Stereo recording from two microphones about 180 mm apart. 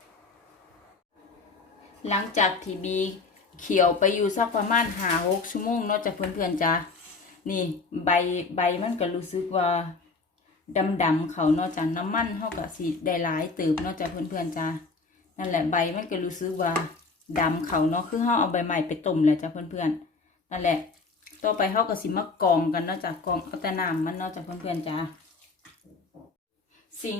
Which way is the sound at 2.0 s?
40° left (ahead or behind).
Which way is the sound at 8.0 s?
40° left (ahead or behind).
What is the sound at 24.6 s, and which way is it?
Speech, 30° left (ahead or behind).